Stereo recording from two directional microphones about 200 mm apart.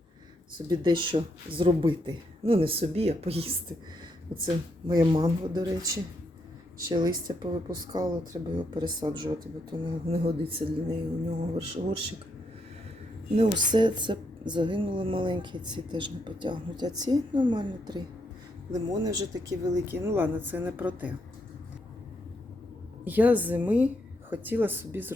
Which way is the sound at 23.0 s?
10° right (ahead or behind).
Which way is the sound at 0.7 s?
20° right (ahead or behind).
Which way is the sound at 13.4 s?
20° right (ahead or behind).